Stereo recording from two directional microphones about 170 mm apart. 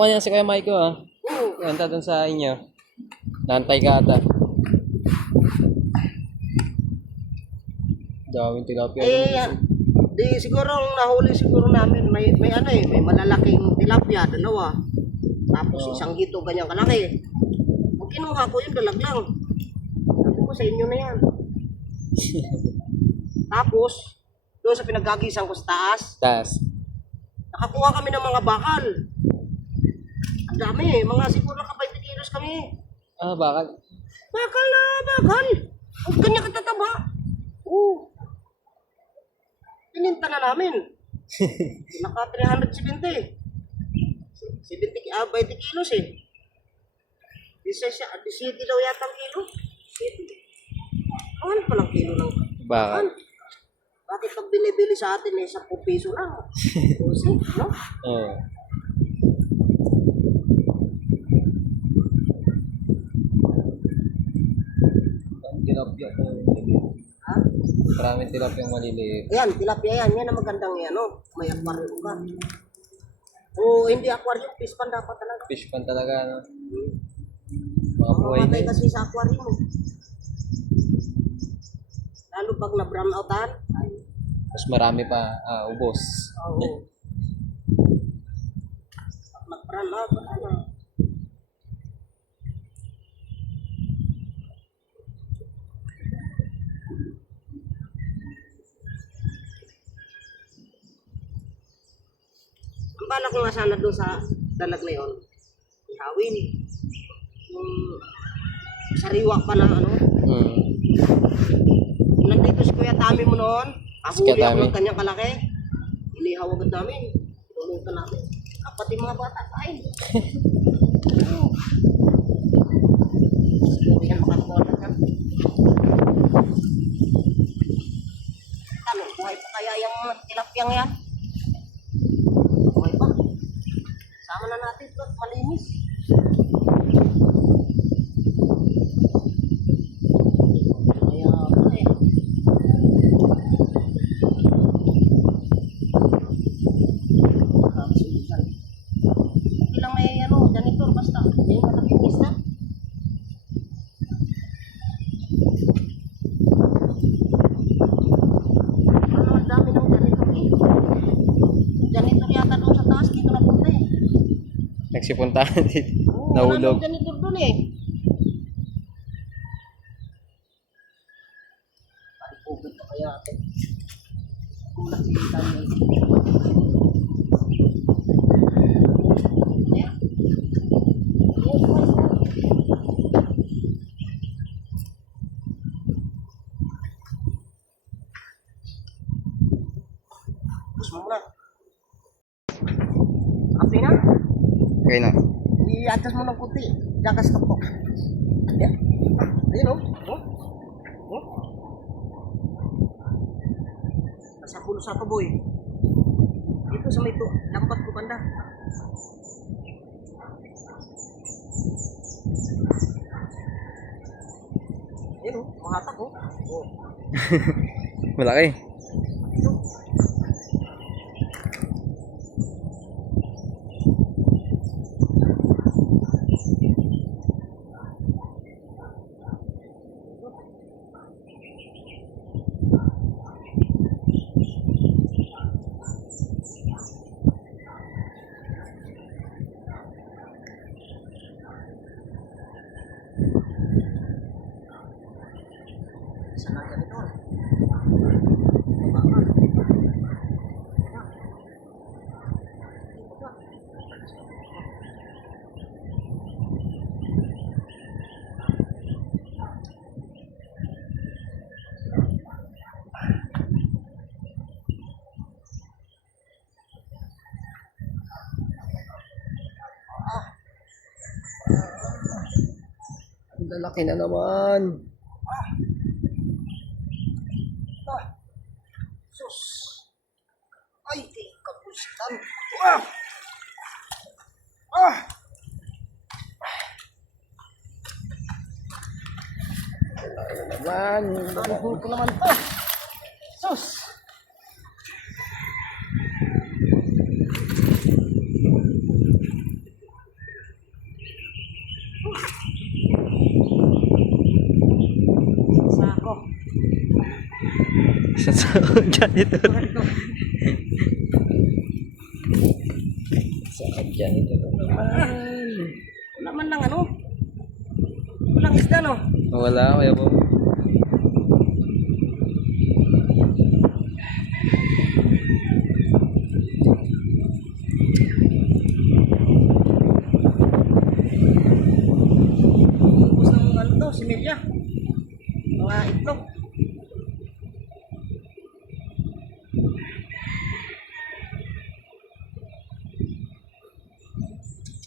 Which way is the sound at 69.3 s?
15° left (ahead or behind).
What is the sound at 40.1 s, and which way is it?
A man's voice, 5° right (ahead or behind).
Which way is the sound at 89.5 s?
Centre (ahead or behind).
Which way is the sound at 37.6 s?
Centre (ahead or behind).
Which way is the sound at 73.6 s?
10° left (ahead or behind).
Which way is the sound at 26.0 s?
25° right (ahead or behind).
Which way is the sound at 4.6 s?
Centre (ahead or behind).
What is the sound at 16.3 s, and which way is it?
Speech, 10° left (ahead or behind).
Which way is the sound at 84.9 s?
60° right (ahead or behind).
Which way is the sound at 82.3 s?
Centre (ahead or behind).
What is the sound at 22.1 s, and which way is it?
Speech, 30° right (ahead or behind).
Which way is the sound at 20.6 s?
10° right (ahead or behind).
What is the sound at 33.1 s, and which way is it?
A man's voice, 30° right (ahead or behind).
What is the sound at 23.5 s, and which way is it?
A man's voice, 10° right (ahead or behind).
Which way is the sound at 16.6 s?
5° right (ahead or behind).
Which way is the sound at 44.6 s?
5° right (ahead or behind).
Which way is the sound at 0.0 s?
35° right (ahead or behind).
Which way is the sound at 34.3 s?
10° left (ahead or behind).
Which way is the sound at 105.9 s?
10° right (ahead or behind).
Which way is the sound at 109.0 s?
Centre (ahead or behind).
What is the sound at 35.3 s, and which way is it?
Speech, 5° left (ahead or behind).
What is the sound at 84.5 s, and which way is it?
Speech, 45° right (ahead or behind).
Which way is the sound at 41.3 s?
20° right (ahead or behind).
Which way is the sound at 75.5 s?
60° right (ahead or behind).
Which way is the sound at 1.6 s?
40° right (ahead or behind).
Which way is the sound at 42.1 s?
5° right (ahead or behind).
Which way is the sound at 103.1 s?
10° right (ahead or behind).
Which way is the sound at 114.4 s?
25° right (ahead or behind).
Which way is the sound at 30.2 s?
5° right (ahead or behind).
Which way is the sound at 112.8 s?
5° right (ahead or behind).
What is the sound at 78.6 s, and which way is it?
Speech, 20° left (ahead or behind).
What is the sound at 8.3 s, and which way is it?
A woman's voice, 30° right (ahead or behind).